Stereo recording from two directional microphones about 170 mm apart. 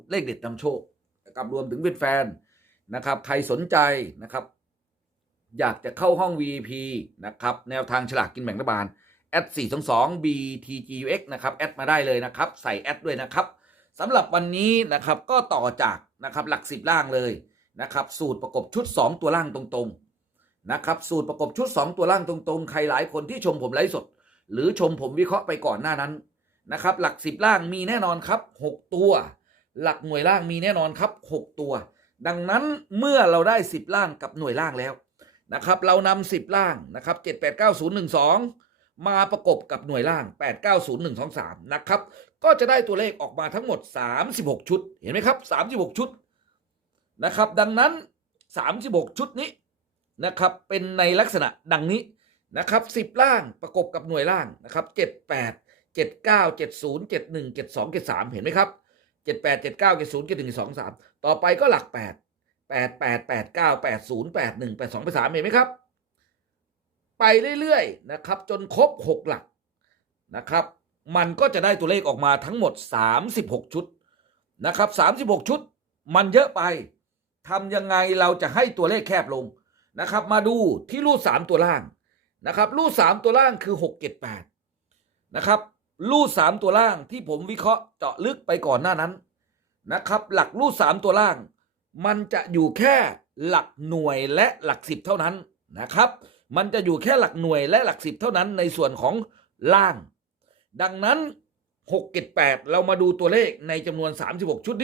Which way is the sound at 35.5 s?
40° right (ahead or behind).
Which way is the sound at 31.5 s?
20° right (ahead or behind).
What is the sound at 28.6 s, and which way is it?
Speech, 55° right (ahead or behind).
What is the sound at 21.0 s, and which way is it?
Speech, 15° right (ahead or behind).